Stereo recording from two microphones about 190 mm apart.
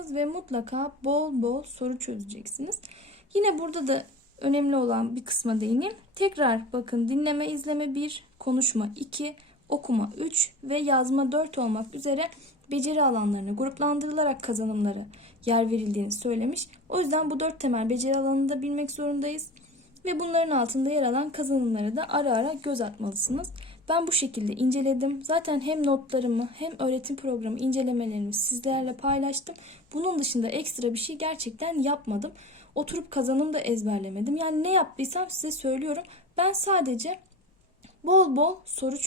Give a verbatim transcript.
ve mutlaka bol bol soru çözeceksiniz. Yine burada da önemli olan bir kısma değineyim. Tekrar bakın, dinleme, izleme bir, konuşma iki, okuma üç ve yazma dört olmak üzere beceri alanlarına gruplandırılarak kazanımları yer verildiğini söylemiş. O yüzden bu dört temel beceri alanını da bilmek zorundayız. Ve bunların altında yer alan kazanımlara da ara ara göz atmalısınız. Ben bu şekilde inceledim. Zaten hem notlarımı hem öğretim programı incelemelerimi sizlerle paylaştım. Bunun dışında ekstra bir şey gerçekten yapmadım. Oturup kazanım da ezberlemedim. Yani ne yaptıysam size söylüyorum. Ben sadece bol bol soru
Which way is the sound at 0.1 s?
35° right (ahead or behind).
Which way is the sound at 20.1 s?
35° right (ahead or behind).